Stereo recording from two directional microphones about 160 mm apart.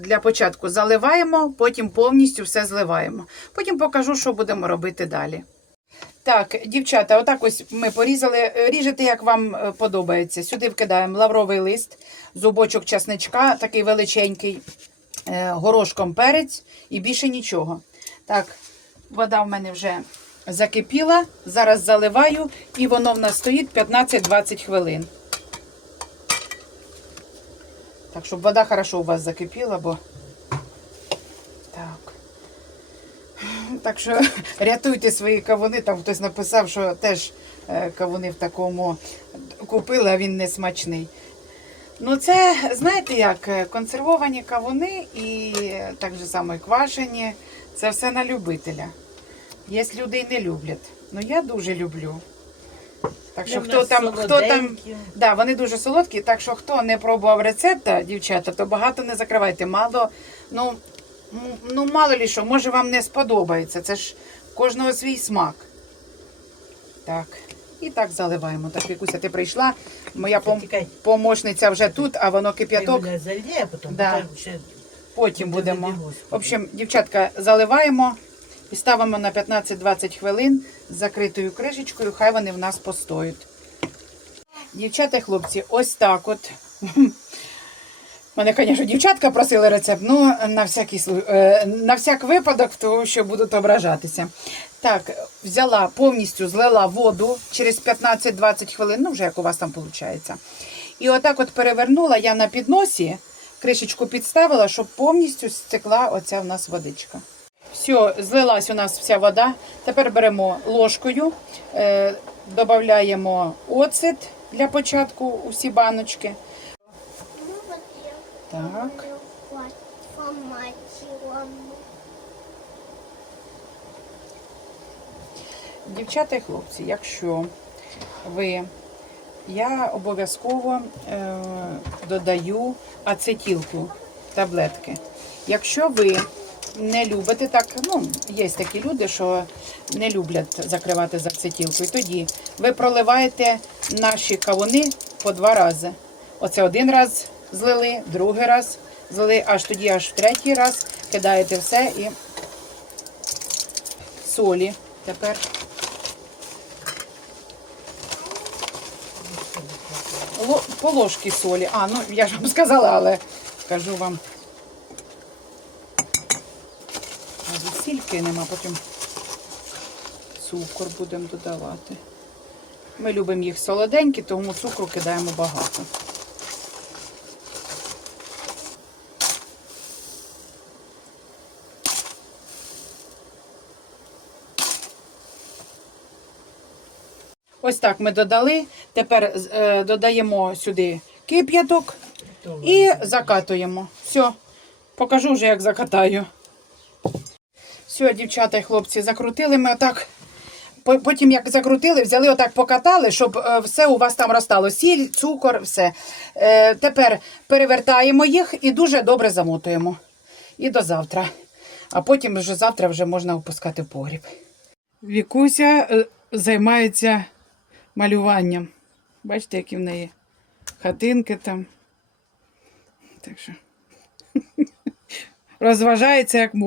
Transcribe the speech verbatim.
Для початку заливаємо, потім повністю все зливаємо. Потім покажу, що будемо робити далі. Так, дівчата, отак ось ми порізали. Ріжете, як вам подобається. Сюди вкидаємо лавровий лист, зубочок часничка, такий величенький, горошком перець і більше нічого. Так, вода в мене вже закипіла. Зараз заливаю і воно в нас стоїть п'ятнадцять-двадцять хвилин. Так, щоб вода хорошо у вас закипіла, бо... Так. Так що рятуйте свої кавуни. Там хтось написав, що теж кавуни в такому купили, а він не смачний. Ну це, знаєте як, консервовані кавуни і так же само і квашені. Це все на любителя. Є люди і не люблять. Ну я дуже люблю. Так що хто там, хто там, да, вони дуже солодкі, так що хто не пробував рецепта, дівчата, то багато не закривайте, мало, ну, ну мало ли що, може вам не сподобається, це ж кожного свій смак. Так, і так заливаємо. Так, Вікуся, ти прийшла, моя пом помощниця вже тут, а воно кип'яток. Да. Потім будемо. В общем, дівчатка, заливаємо. І ставимо на п'ятнадцять-двадцять хвилин з закритою кришечкою, хай вони в нас постоють. Дівчата і хлопці, ось так от. Мене, звісно, дівчатка просили рецепт, ну, на всякий, на всяк випадок, тому що будуть ображатися. Так, взяла, повністю злила воду через п'ятнадцять-двадцять хвилин, ну, вже як у вас там виходить. І отак от перевернула я на підносі, кришечку підставила, щоб повністю стекла оця в нас водичка. Все, злилась у нас вся вода. Тепер беремо ложкою, е, додаємо оцет для початку у всі баночки. Так. Дівчата і хлопці, якщо ви, я обов'язково е, додаю ацетилку, таблетки. Якщо ви не любите так, ну, є такі люди, що не люблять закривати з ацетилкою. Тоді ви проливаєте наші кавуни по два рази. Оце один раз злили, другий раз злили, аж тоді, аж в третій раз кидаєте все і солі тепер. По ложці солі. А, ну, я ж вам сказала, але скажу вам. Сільки нема, потім цукор будемо додавати. Ми любимо їх солоденькі, тому цукру кидаємо багато. Ось так ми додали. Тепер е, додаємо сюди кип'яток і закатуємо. Все, покажу вже, як закатаю. Все, дівчата і хлопці, закрутили ми отак. Потім, як закрутили, взяли отак, покатали, щоб все у вас там розтало. Сіль, цукор, все. Е, тепер перевертаємо їх і дуже добре замотуємо. І до завтра. А потім вже завтра вже можна опускати в погріб. Вікуся займається малюванням. Бачите, які в неї хатинки там. Так що розважається як може.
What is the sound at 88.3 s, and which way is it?
Speech, 40° left (ahead or behind).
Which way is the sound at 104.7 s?
20° left (ahead or behind).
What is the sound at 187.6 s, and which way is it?
Speech, 35° left (ahead or behind).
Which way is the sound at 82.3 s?
25° left (ahead or behind).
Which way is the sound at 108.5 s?
35° left (ahead or behind).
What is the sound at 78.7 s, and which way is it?
Speech, 35° left (ahead or behind).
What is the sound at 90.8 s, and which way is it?
Speech, 30° left (ahead or behind).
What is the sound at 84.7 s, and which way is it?
Speech, 25° left (ahead or behind).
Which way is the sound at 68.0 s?
20° left (ahead or behind).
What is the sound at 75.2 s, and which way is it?
Speech, 20° left (ahead or behind).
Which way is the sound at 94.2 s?
35° left (ahead or behind).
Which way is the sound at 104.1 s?
40° left (ahead or behind).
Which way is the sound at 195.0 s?
45° left (ahead or behind).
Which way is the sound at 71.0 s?
25° left (ahead or behind).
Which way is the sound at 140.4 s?
35° left (ahead or behind).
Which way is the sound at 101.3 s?
25° left (ahead or behind).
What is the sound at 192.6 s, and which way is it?
Speech, 30° left (ahead or behind).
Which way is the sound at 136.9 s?
30° left (ahead or behind).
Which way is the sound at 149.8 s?
35° left (ahead or behind).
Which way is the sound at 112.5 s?
30° left (ahead or behind).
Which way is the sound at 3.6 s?
Centre (ahead or behind).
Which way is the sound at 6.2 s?
20° left (ahead or behind).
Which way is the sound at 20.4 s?
25° left (ahead or behind).